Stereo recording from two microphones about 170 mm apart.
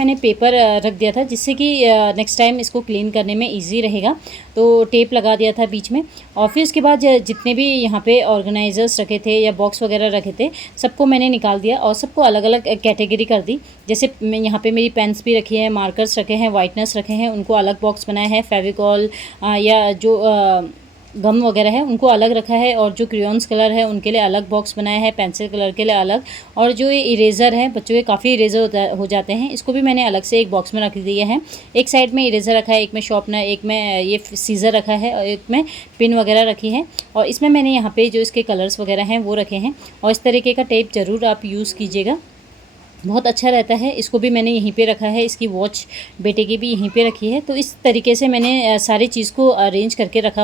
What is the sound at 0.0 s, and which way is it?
Speech, 35° right (ahead or behind).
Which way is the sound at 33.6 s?
35° right (ahead or behind).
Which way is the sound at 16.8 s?
35° right (ahead or behind).